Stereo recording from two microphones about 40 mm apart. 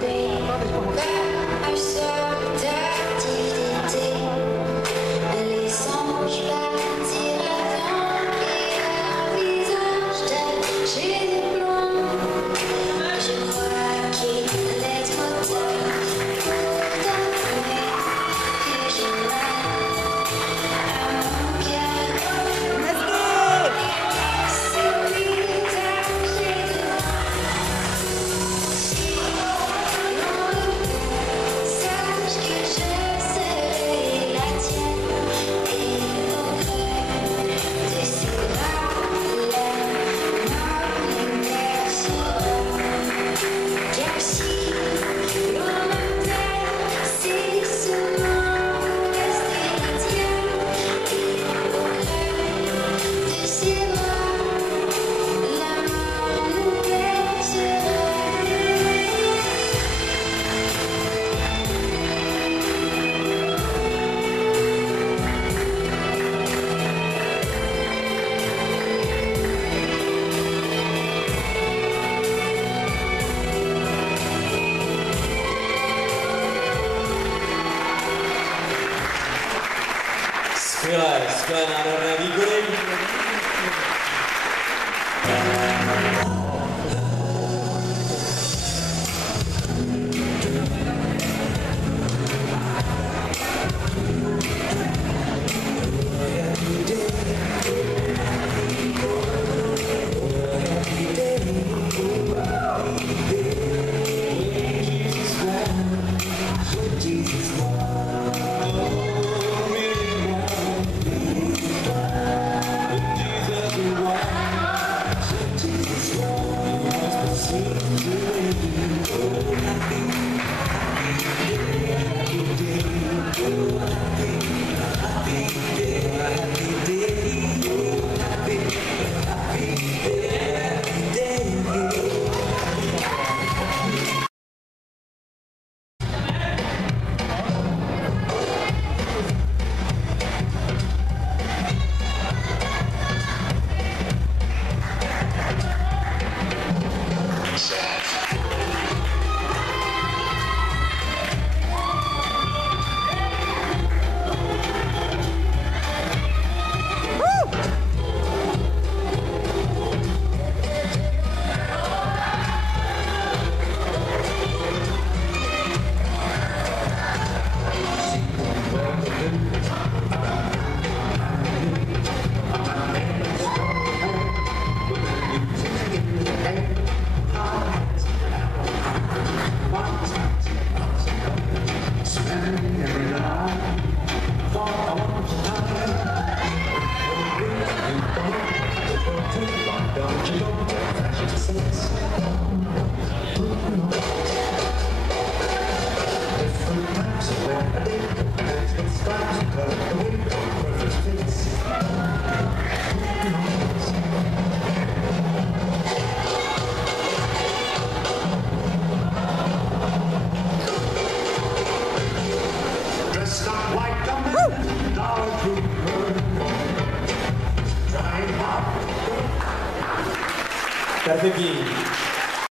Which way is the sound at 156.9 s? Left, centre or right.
Centre.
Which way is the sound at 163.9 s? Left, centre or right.
Centre.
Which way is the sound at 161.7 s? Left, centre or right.
Centre.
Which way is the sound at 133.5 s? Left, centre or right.
Centre.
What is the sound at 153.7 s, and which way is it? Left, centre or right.
Music, centre.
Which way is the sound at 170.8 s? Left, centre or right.
Centre.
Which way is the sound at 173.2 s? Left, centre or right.
Centre.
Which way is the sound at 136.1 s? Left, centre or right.
Centre.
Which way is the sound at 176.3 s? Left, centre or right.
Centre.